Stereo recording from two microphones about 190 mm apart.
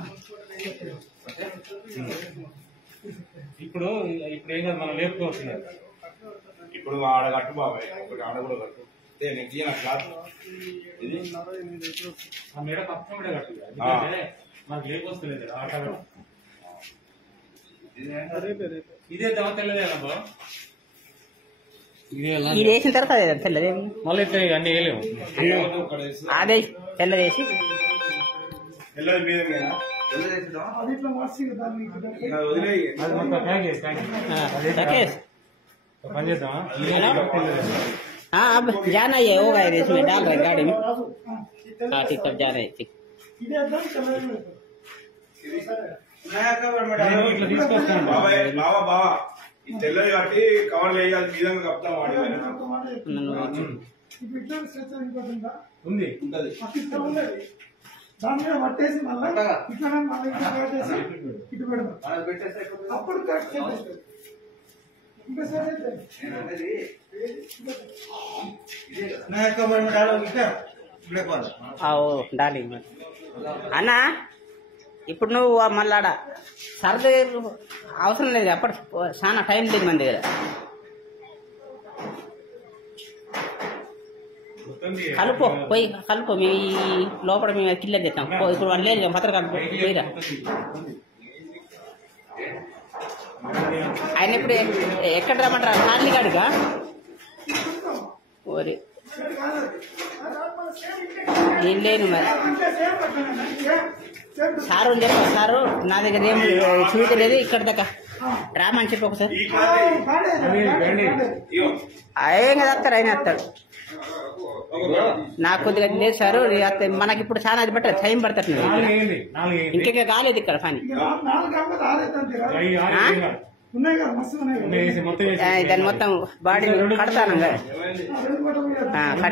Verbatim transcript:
ఇప్పుడు ఇప్పుడు ఏం కాదు మనం లేపుకోవచ్చున్నారు. ఇప్పుడు ఆడ కట్టు బాబాయ్, ఒకటి ఆడ కూడా కట్టు. ఇది మేడ పక్క మీద కట్టు, మనకు లేకొస్తలేదు ఆట. ఇదే దవ తెల్లదేనా ఇది వేసిన తర్వాత తెల్లదేమి మళ్ళీ ఇట్లా అన్ని వేయలేము. అదే తెల్లదేసి తెల్లది మీద अब जाना ही है, होगा इसमें डाल रहे गाड़ी में। हाँ ठीक, तब जा रहे हैं। ठीक దానిలో పట్టేసి మళ్ళీ ఇట్లా మళ్ళీ ఇట్లా పెట్టేసి ఇటు పెడదాం. అప్పుడు కరెక్ట్ ఇంకా సరే డార్లింగ్ అన్నా. ఇప్పుడు నువ్వు మళ్ళీ ఆడ సరదా అవసరం లేదు, అప్పటి చాలా టైం లేదు మన దగ్గర. కలుపు పోయి కలుపు, మేము ఈ లోపల మేము కిల్ల తెస్తాం. ఇప్పుడు వాళ్ళు లేదు పత్ర కలుపు పోయిరా. ఆయన ఇప్పుడు ఎక్కడ రమ్మంటారా? కాలనీ కాడిగా ఓరి ఏం లేను మరి. సారు చెప్ప సారు నా దగ్గర ఏం చూడలేదు ఇక్కడ దాకా రామని చెప్పి ఒకసారి. ఏం కదా వస్తాడు, ఆయన వస్తాడు. నాకు కొద్దిగా లేదు సార్, మనకి ఇప్పుడు చాలా అది పట్టదు, టైం పడుతుంది. ఇంకే కాలేదు ఇక్కడ పని. దాన్ని మొత్తం బాడీ కడతాను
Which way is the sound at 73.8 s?
10° left (ahead or behind).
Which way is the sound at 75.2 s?
10° left (ahead or behind).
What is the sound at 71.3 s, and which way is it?
Speech, 10° left (ahead or behind).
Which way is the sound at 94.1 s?
30° left (ahead or behind).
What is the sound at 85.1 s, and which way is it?
Speech, 25° left (ahead or behind).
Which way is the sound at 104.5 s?
30° left (ahead or behind).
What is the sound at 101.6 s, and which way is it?
A woman's voice, 30° left (ahead or behind).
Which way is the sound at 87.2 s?
30° left (ahead or behind).